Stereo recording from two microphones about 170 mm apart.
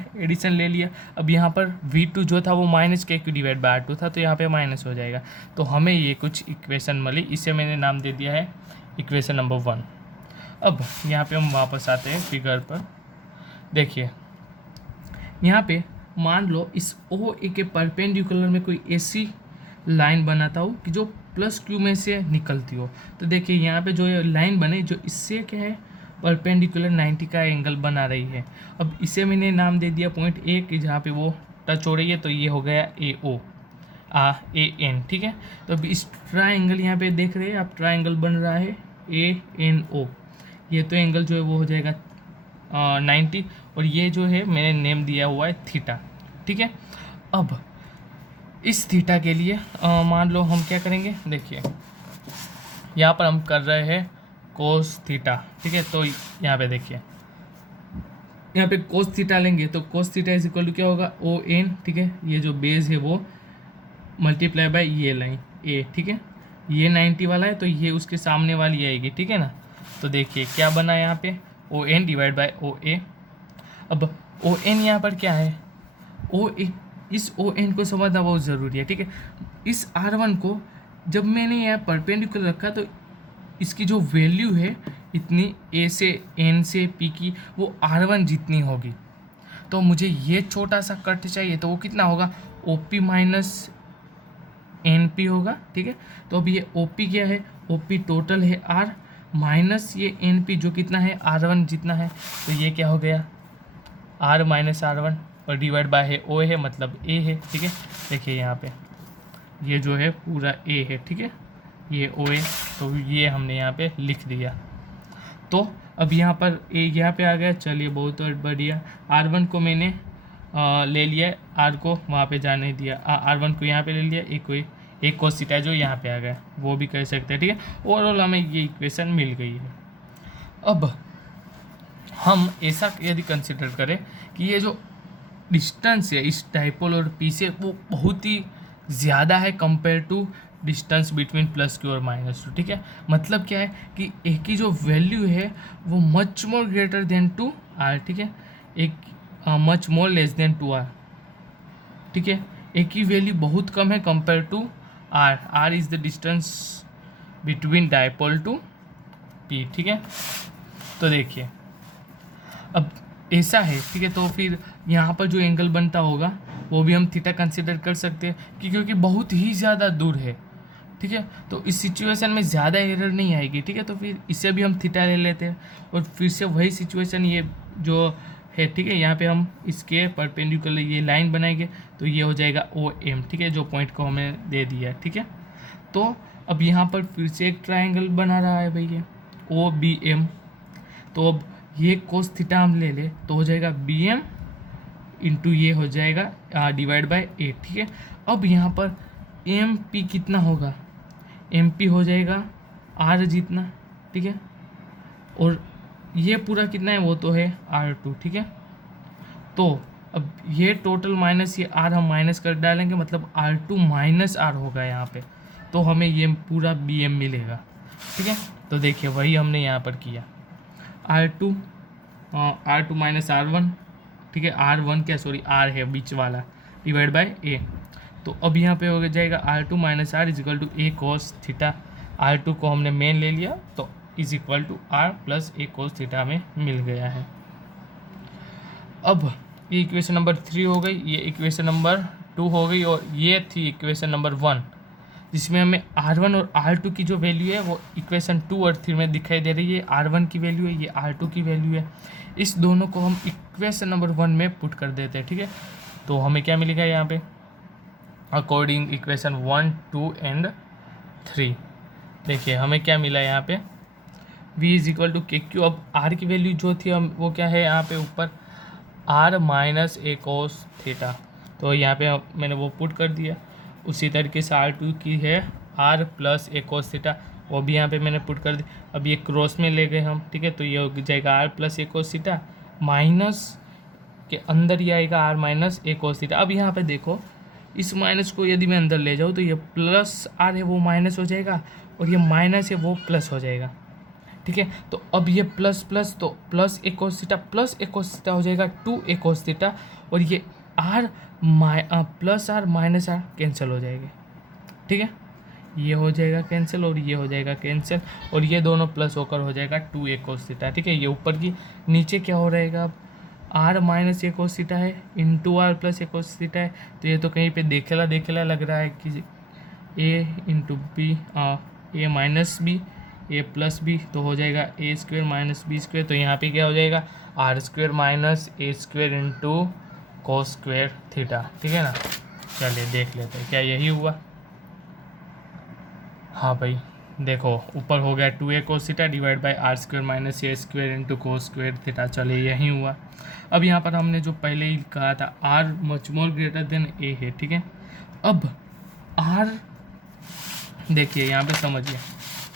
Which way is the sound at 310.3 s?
45° right (ahead or behind).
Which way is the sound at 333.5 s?
45° right (ahead or behind).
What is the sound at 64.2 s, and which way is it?
Speech, 55° right (ahead or behind).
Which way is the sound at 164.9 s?
55° right (ahead or behind).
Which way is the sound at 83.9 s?
65° right (ahead or behind).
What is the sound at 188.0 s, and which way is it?
Speech, 50° right (ahead or behind).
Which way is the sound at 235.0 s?
40° right (ahead or behind).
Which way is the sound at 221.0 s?
60° right (ahead or behind).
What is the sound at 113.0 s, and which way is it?
Speech, 45° right (ahead or behind).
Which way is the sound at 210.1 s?
50° right (ahead or behind).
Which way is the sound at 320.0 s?
60° right (ahead or behind).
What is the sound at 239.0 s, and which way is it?
A man's voice, 45° right (ahead or behind).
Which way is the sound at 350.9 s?
55° right (ahead or behind).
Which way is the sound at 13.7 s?
35° right (ahead or behind).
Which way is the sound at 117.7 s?
55° right (ahead or behind).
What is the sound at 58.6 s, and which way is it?
Speech, 60° right (ahead or behind).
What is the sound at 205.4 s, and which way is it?
Speech, 50° right (ahead or behind).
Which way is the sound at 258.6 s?
25° right (ahead or behind).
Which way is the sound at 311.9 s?
45° right (ahead or behind).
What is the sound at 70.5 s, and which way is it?
Speech, 45° right (ahead or behind).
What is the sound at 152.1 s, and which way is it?
Speech, 50° right (ahead or behind).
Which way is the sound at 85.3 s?
55° right (ahead or behind).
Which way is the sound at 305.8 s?
55° right (ahead or behind).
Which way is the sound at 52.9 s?
35° right (ahead or behind).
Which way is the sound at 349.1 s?
70° right (ahead or behind).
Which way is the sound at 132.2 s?
35° right (ahead or behind).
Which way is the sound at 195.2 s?
50° right (ahead or behind).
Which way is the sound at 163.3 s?
55° right (ahead or behind).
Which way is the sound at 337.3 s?
50° right (ahead or behind).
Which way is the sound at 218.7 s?
45° right (ahead or behind).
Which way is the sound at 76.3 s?
55° right (ahead or behind).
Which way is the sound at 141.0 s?
50° right (ahead or behind).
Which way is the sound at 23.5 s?
55° right (ahead or behind).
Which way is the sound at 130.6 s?
35° right (ahead or behind).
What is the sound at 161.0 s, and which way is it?
Speech, 45° right (ahead or behind).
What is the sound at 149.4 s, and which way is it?
Speech, 55° right (ahead or behind).